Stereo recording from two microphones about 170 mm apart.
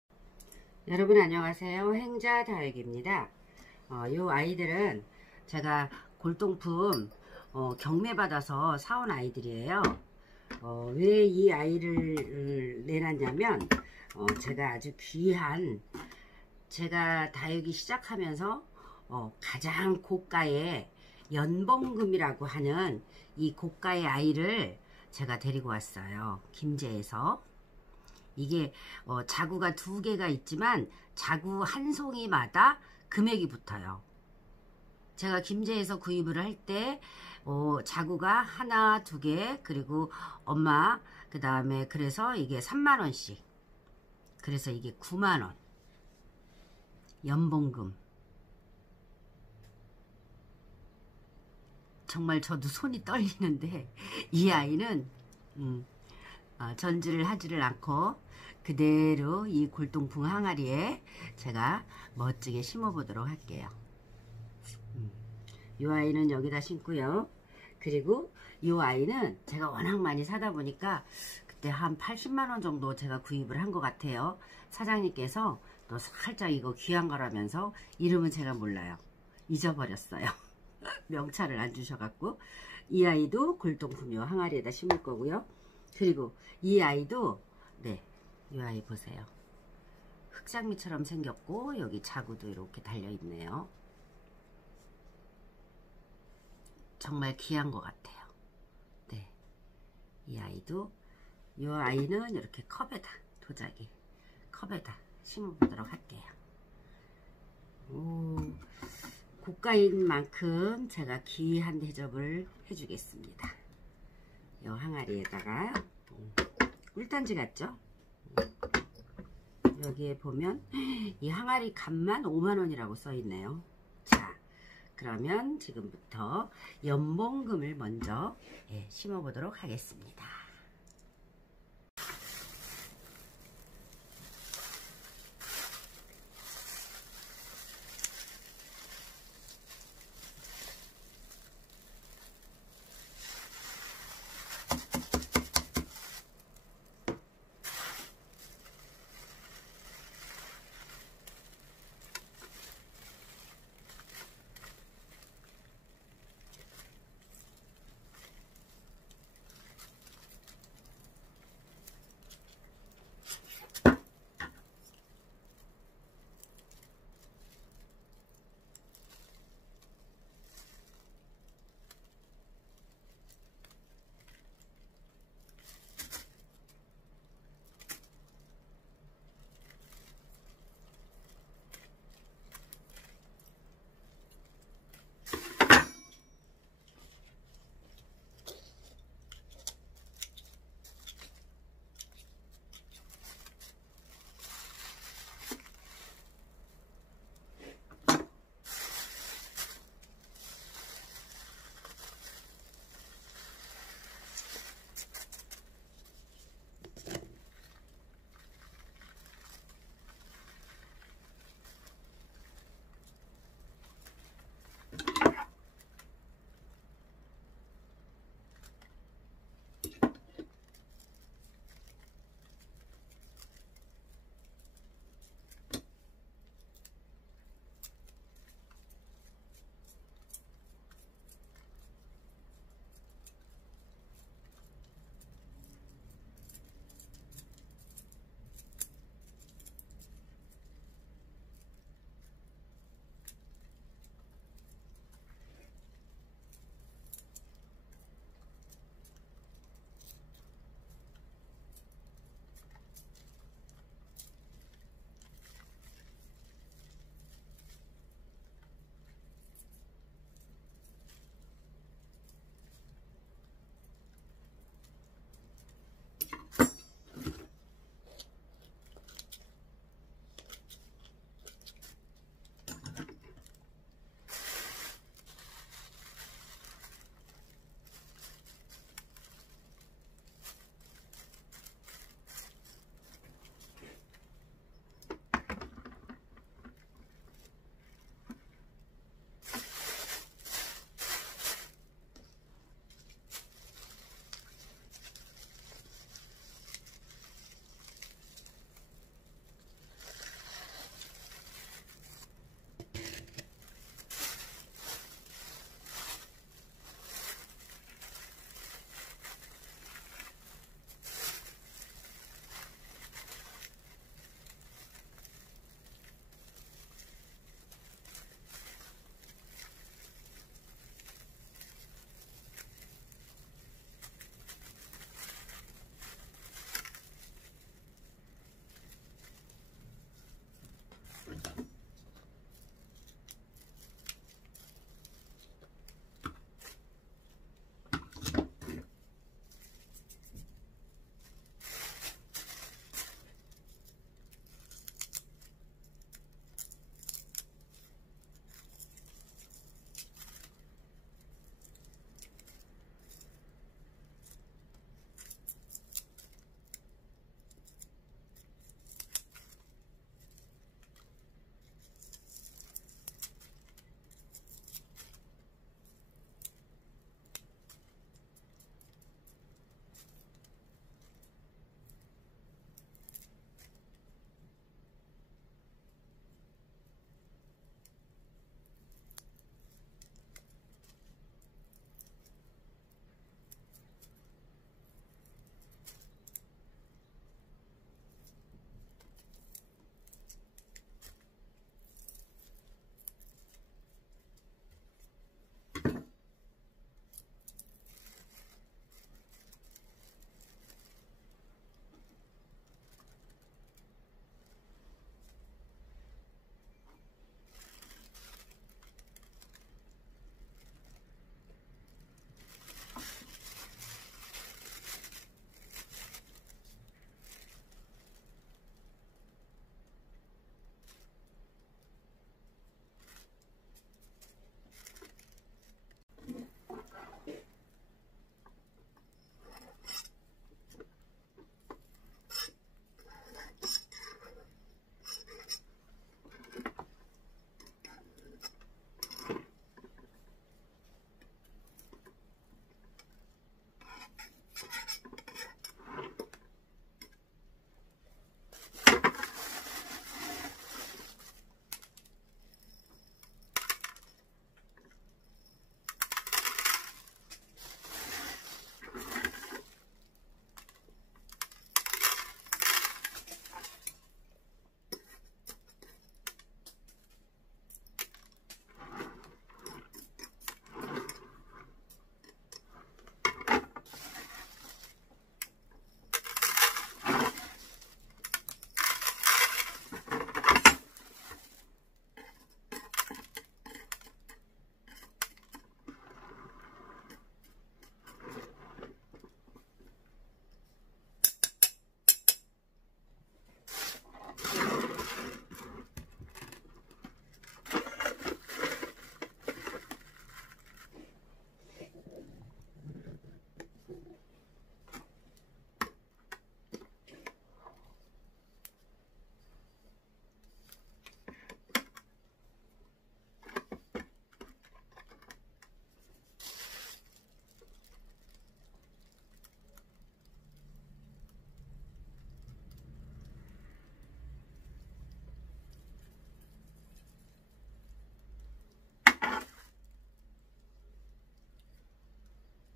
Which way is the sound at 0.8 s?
5° right (ahead or behind).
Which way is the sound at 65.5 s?
Centre (ahead or behind).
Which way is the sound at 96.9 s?
5° left (ahead or behind).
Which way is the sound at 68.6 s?
15° left (ahead or behind).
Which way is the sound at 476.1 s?
15° left (ahead or behind).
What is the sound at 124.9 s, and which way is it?
Speech, 15° left (ahead or behind).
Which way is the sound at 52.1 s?
Centre (ahead or behind).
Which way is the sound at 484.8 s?
Centre (ahead or behind).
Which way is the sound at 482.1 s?
Centre (ahead or behind).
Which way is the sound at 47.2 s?
Centre (ahead or behind).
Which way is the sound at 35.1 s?
5° right (ahead or behind).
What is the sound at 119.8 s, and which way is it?
Speech, 10° left (ahead or behind).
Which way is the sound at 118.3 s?
5° left (ahead or behind).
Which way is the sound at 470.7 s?
10° left (ahead or behind).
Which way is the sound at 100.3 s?
5° left (ahead or behind).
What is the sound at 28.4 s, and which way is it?
Speech, 5° right (ahead or behind).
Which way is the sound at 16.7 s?
Centre (ahead or behind).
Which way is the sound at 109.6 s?
10° left (ahead or behind).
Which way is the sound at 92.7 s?
10° left (ahead or behind).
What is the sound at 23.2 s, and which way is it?
Speech, 5° right (ahead or behind).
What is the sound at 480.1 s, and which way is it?
Patter, 10° left (ahead or behind).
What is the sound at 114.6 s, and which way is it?
A woman's voice, 10° left (ahead or behind).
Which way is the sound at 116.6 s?
15° left (ahead or behind).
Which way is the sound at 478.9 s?
15° left (ahead or behind).